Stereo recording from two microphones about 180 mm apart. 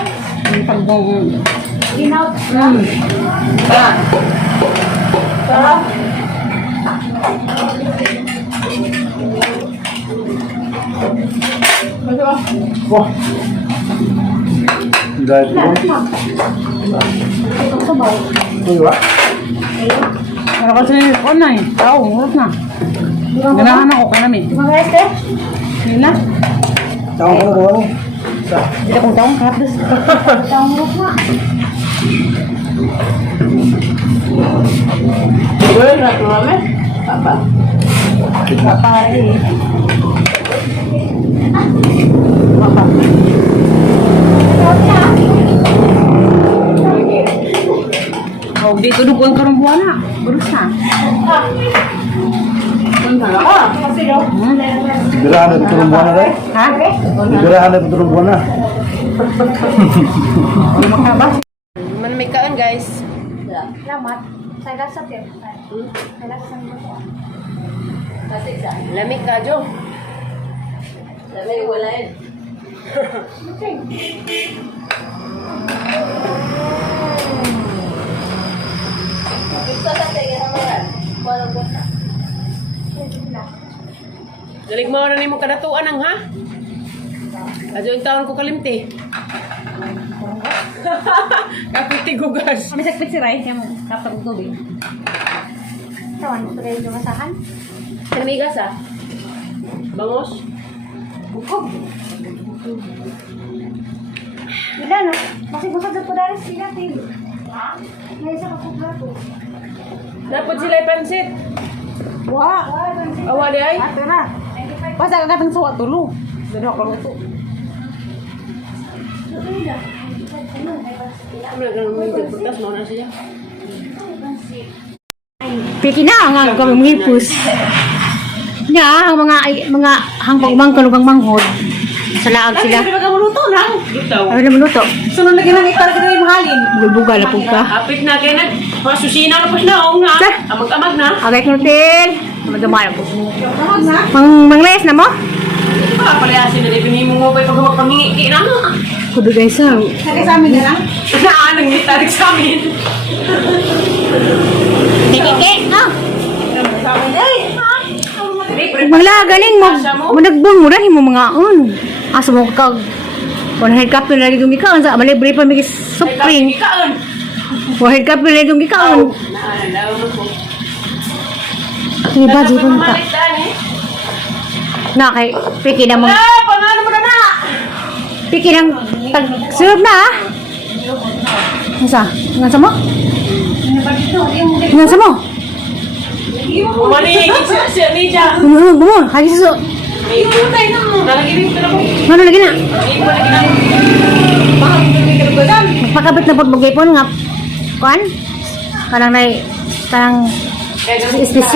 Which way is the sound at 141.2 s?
10° left (ahead or behind).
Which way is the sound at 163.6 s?
10° left (ahead or behind).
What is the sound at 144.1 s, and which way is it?
A woman's voice, 15° left (ahead or behind).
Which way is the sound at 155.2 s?
25° left (ahead or behind).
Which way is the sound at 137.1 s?
30° left (ahead or behind).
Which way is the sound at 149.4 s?
25° left (ahead or behind).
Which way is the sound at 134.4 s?
10° left (ahead or behind).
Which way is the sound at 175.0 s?
5° left (ahead or behind).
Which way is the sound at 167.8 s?
5° left (ahead or behind).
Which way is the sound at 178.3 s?
5° left (ahead or behind).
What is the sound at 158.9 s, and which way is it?
A woman's voice, 10° left (ahead or behind).